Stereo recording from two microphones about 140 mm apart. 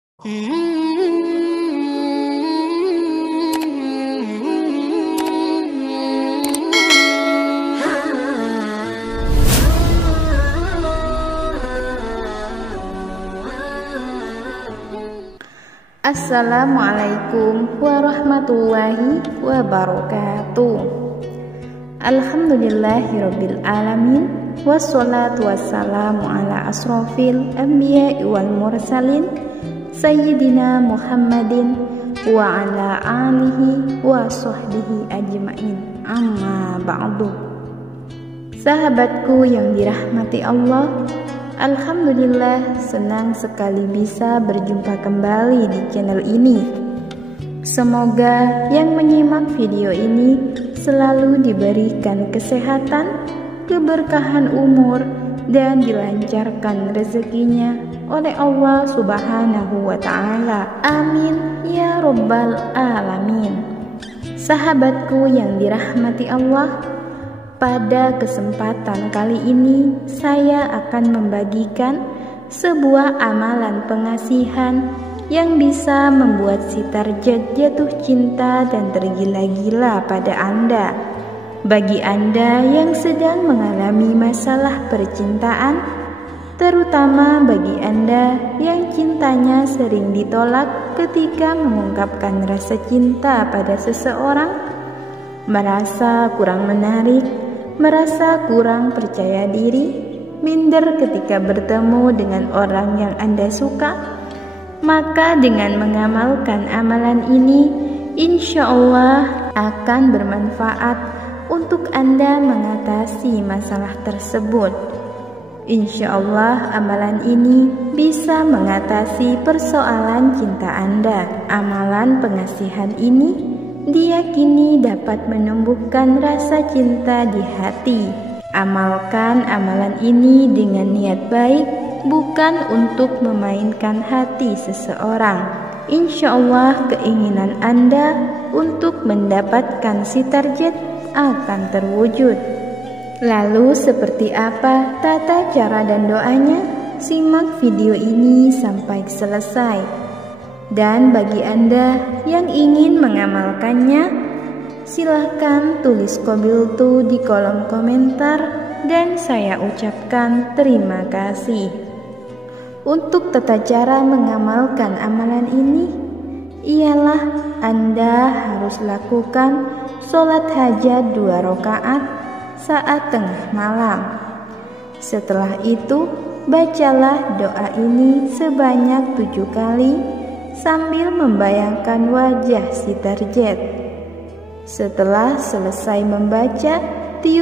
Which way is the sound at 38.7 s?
15° right (ahead or behind).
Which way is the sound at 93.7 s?
10° right (ahead or behind).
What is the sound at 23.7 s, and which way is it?
A woman's voice, 10° right (ahead or behind).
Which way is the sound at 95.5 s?
15° right (ahead or behind).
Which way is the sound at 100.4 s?
15° right (ahead or behind).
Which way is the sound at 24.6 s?
20° right (ahead or behind).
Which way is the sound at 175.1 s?
25° right (ahead or behind).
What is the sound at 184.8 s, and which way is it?
A woman's voice, 25° right (ahead or behind).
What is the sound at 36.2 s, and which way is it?
Music, centre (ahead or behind).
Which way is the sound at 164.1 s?
25° right (ahead or behind).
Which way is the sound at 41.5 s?
15° right (ahead or behind).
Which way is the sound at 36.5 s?
15° right (ahead or behind).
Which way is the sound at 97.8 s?
20° right (ahead or behind).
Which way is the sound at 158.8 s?
Centre (ahead or behind).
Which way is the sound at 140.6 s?
20° right (ahead or behind).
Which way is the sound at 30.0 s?
20° right (ahead or behind).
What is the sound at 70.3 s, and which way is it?
A woman's voice, 10° right (ahead or behind).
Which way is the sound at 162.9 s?
25° right (ahead or behind).